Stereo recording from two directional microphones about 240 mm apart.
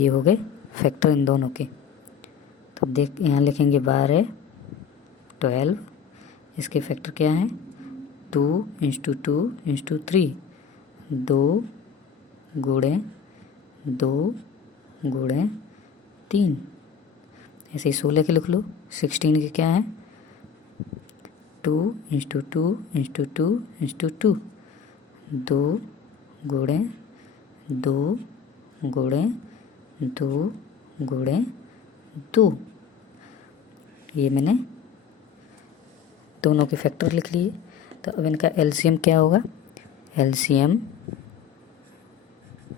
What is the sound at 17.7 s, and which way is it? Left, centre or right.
Speech, left.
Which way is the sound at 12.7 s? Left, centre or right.
Left.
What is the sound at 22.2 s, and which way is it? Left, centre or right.
Speech, left.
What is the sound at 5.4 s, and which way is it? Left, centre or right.
Speech, left.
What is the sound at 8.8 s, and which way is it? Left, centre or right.
Speech, left.